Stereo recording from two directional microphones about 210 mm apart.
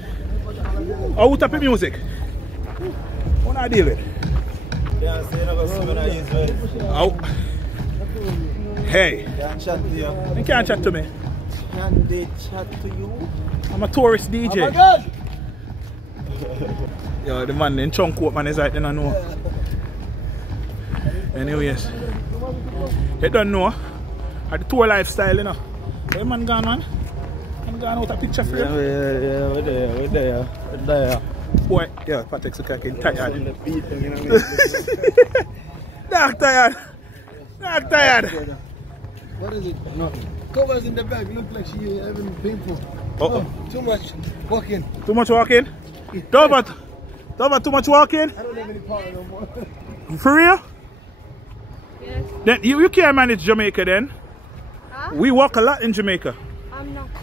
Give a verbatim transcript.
How type of music? What I deal with? Yeah, say never see me in Israel. Oh. Hey. Can't chat to you. You can't chat to me. Can they chat to you? I'm a tourist D J. Oh my God! Yo, the man in chunk coat man is like, they don't know. Anyways. They don't know. At the tour lifestyle, you know. Where man gone, man? I'm gone out a picture for you. Yeah, yeah, yeah, we're there, we're there, we're there. Boy, yeah, Patrick's so fucking tired. Dark tired. Dark tired. What is it? Nothing. Covers in the bag look like she having painful. Uh oh. oh. Too much walking. Too much walking? Dover, Dover, too much walking? I don't have any power no more. For real? Yes. Then you, you can't manage Jamaica then? Huh? We walk a lot in Jamaica. I'm not.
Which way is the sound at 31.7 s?
5° left (ahead or behind).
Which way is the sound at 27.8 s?
20° right (ahead or behind).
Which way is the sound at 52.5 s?
5° right (ahead or behind).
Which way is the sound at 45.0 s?
10° left (ahead or behind).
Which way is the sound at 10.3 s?
5° left (ahead or behind).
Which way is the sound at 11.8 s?
25° right (ahead or behind).